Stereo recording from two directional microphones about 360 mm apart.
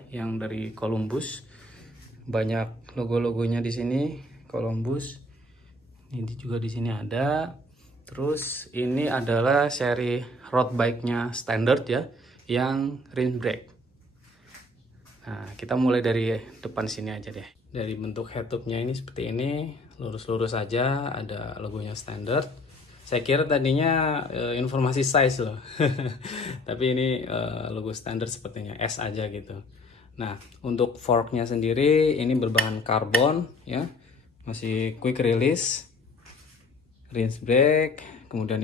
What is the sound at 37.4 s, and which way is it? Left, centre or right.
Speech, centre.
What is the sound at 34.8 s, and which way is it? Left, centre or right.
Speech, centre.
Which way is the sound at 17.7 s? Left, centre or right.
Centre.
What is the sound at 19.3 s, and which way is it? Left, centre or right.
Speech, centre.